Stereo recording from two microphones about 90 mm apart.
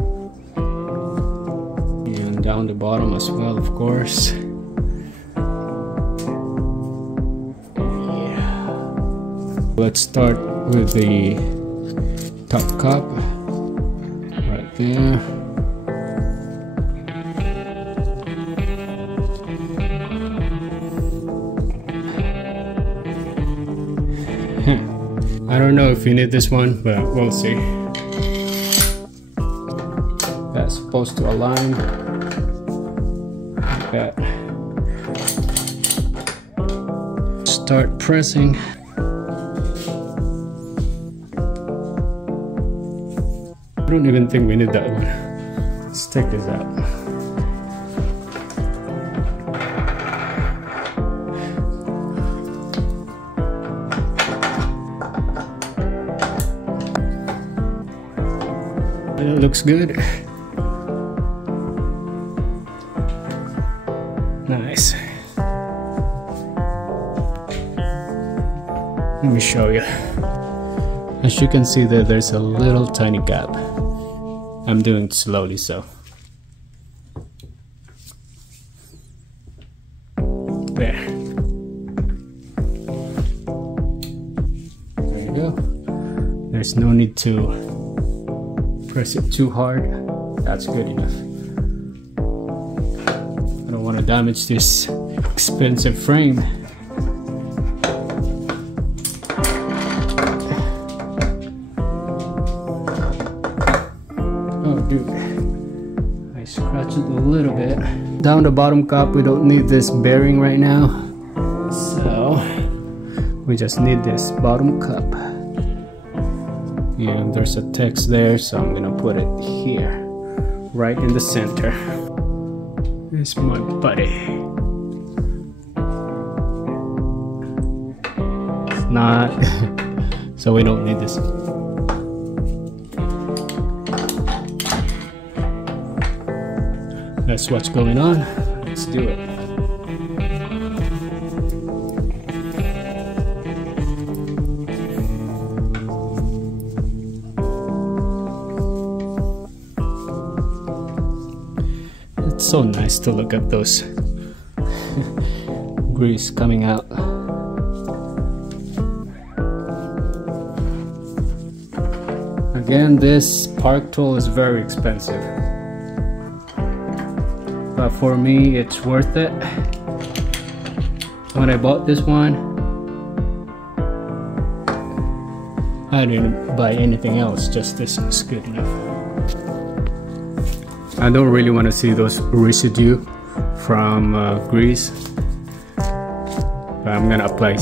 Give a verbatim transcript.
And down the bottom as well, of course. Yeah. Let's start with the top cup right there. I don't know if you need this one, but we'll see. That's supposed to align like that. Start pressing. I don't even think we need that one. Let's take this out. It looks good. Nice. Let me show you. As you can see there, there's a little tiny gap. I'm doing it slowly, so. There. There you go. There's no need to press it too hard. That's good enough. I don't want to damage this expensive frame. Oh dude, I scratched it a little bit. Down the bottom cup, we don't need this bearing right now, so we just need this bottom cup. And there's a text there, so I'm gonna put it here, right in the center. It's my buddy. It's not, so we don't need this. That's what's going on. Let's do it. So nice to look at those grease coming out. Again, this Park tool is very expensive, but for me it's worth it. When I bought this one, I didn't buy anything else, just this is good enough. I don't really want to see those residue from uh, grease, but I'm gonna apply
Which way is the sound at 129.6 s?
70° right (ahead or behind).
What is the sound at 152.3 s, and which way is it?
Music, 90° right.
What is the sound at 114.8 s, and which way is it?
Speech, 40° right (ahead or behind).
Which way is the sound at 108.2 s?
40° right (ahead or behind).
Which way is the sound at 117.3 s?
75° right (ahead or behind).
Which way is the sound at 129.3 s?
45° right (ahead or behind).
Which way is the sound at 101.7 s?
Centre (ahead or behind).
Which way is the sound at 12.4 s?
90° right.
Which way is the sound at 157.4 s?
Centre (ahead or behind).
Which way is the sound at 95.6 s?
85° right.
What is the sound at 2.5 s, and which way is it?
Speech, 90° right.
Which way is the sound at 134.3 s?
20° left (ahead or behind).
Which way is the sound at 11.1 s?
90° right.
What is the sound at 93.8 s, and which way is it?
Speech, 75° right (ahead or behind).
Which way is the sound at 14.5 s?
90° right.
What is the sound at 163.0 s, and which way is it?
Speech, 60° right (ahead or behind).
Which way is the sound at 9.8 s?
90° right.